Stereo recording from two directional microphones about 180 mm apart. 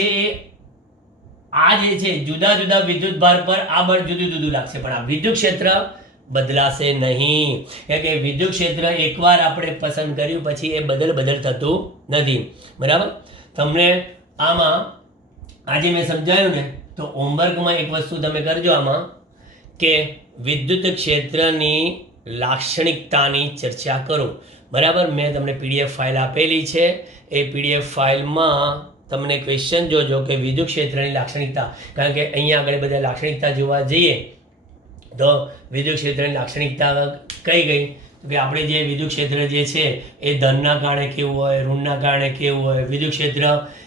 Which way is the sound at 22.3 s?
35° right (ahead or behind).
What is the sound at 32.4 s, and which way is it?
Speech, 40° right (ahead or behind).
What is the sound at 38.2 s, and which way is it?
A man's voice, 40° right (ahead or behind).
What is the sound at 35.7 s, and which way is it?
Speech, 55° right (ahead or behind).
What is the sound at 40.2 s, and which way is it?
A man's voice, 40° right (ahead or behind).